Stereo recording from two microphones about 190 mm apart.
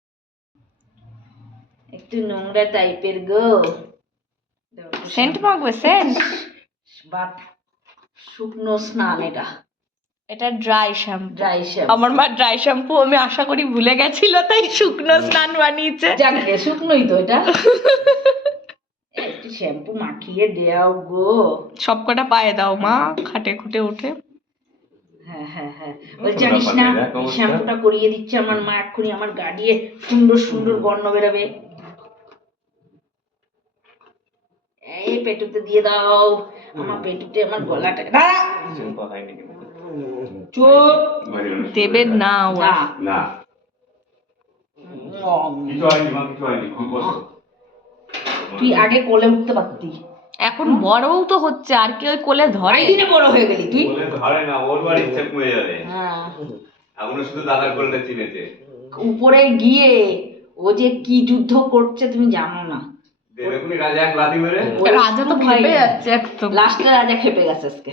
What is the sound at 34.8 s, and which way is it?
A woman's voice, 15° right (ahead or behind).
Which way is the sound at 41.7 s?
Centre (ahead or behind).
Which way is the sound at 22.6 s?
Centre (ahead or behind).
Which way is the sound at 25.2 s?
20° right (ahead or behind).